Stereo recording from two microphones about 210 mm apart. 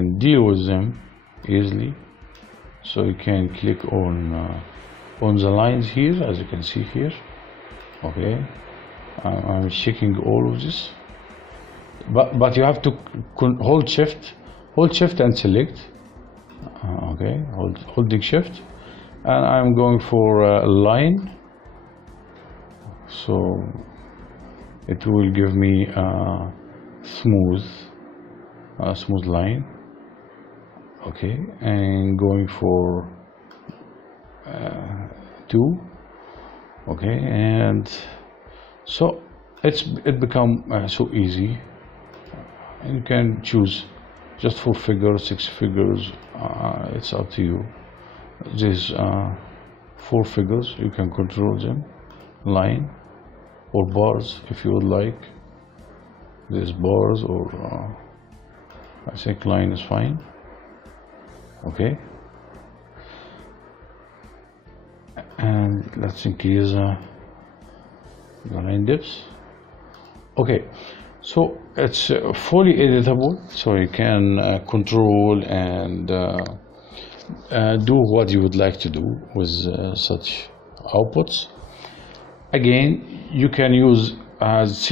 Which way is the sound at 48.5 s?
30° left (ahead or behind).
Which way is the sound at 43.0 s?
30° left (ahead or behind).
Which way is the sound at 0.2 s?
30° left (ahead or behind).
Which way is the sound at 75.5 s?
25° left (ahead or behind).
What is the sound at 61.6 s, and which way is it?
Speech, 30° left (ahead or behind).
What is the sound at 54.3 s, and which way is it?
Speech, 30° left (ahead or behind).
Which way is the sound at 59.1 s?
30° left (ahead or behind).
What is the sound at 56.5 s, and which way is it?
Speech, 30° left (ahead or behind).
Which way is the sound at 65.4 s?
35° left (ahead or behind).